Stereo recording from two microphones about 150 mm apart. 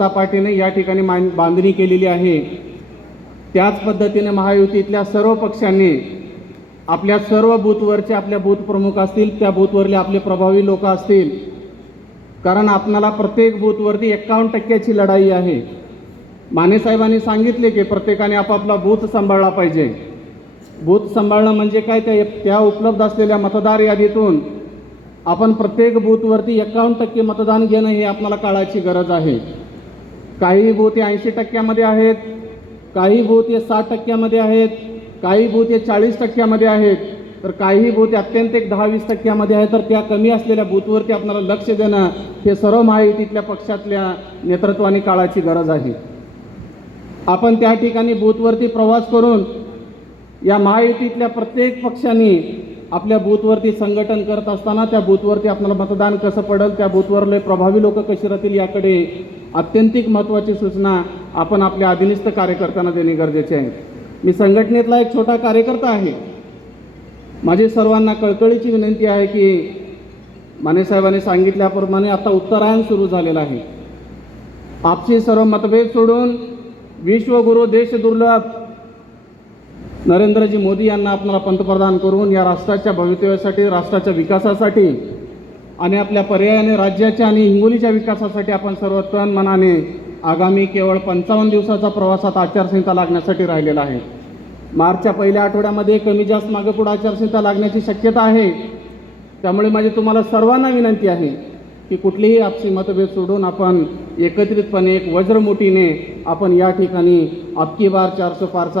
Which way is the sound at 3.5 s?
30° left (ahead or behind).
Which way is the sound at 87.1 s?
30° left (ahead or behind).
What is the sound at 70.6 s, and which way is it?
A man's voice, 35° left (ahead or behind).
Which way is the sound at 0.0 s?
30° left (ahead or behind).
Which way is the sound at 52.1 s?
25° left (ahead or behind).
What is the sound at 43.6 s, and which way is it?
A man's voice, 35° left (ahead or behind).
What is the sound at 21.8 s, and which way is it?
A man's voice, 30° left (ahead or behind).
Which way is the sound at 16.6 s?
30° left (ahead or behind).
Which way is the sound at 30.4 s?
30° left (ahead or behind).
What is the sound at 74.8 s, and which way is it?
A man's voice, 30° left (ahead or behind).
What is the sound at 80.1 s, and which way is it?
A man's voice, 30° left (ahead or behind).